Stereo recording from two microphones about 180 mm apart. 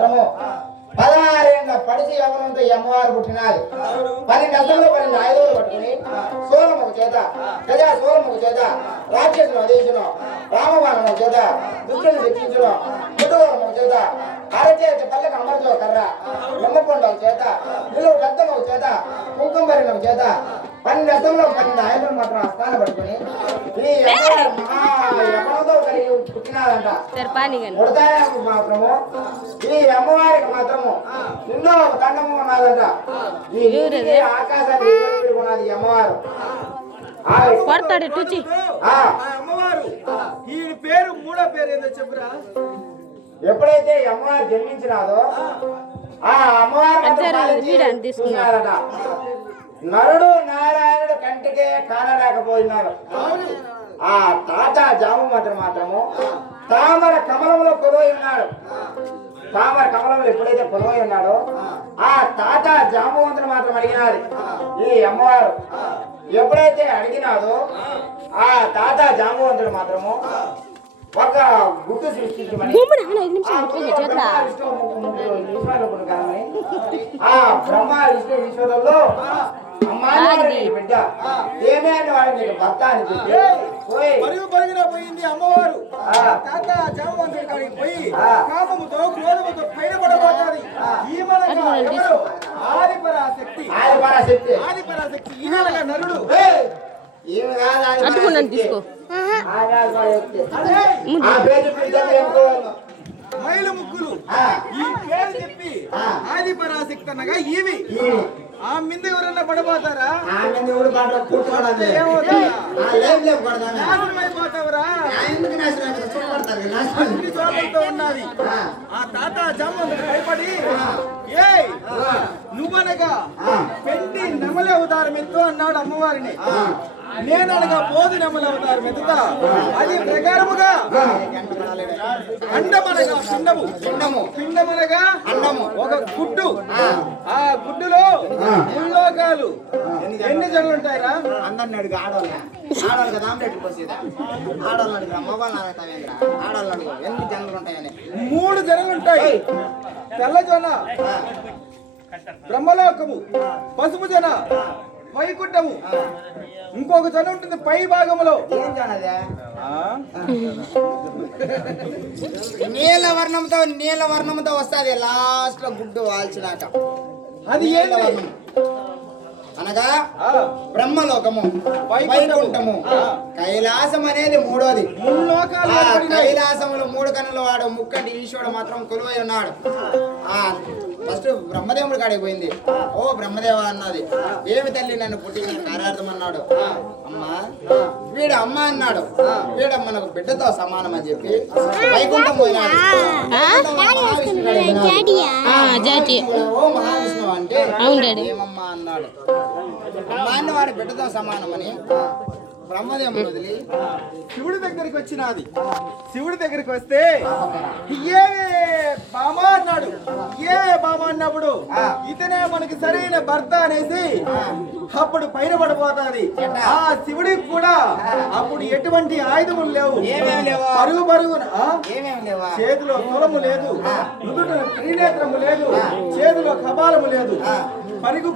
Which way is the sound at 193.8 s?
25° right (ahead or behind).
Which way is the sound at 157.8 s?
20° left (ahead or behind).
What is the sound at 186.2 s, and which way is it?
Speech, 20° left (ahead or behind).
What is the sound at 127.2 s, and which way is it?
Speech, 20° left (ahead or behind).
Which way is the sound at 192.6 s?
35° right (ahead or behind).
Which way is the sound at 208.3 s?
15° left (ahead or behind).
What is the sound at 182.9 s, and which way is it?
A man's voice, 20° left (ahead or behind).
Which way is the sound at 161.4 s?
15° left (ahead or behind).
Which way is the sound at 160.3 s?
25° left (ahead or behind).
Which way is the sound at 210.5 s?
15° left (ahead or behind).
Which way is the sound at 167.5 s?
25° left (ahead or behind).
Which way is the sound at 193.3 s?
25° left (ahead or behind).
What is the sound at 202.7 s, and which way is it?
Speech, 25° left (ahead or behind).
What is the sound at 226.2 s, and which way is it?
A man's voice, 20° left (ahead or behind).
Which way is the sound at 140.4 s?
20° left (ahead or behind).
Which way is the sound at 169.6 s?
20° left (ahead or behind).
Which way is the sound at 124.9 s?
20° left (ahead or behind).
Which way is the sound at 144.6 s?
20° left (ahead or behind).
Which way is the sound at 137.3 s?
20° left (ahead or behind).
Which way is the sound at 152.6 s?
20° left (ahead or behind).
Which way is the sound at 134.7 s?
20° left (ahead or behind).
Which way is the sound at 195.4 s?
25° left (ahead or behind).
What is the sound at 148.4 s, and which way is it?
Speech, 20° left (ahead or behind).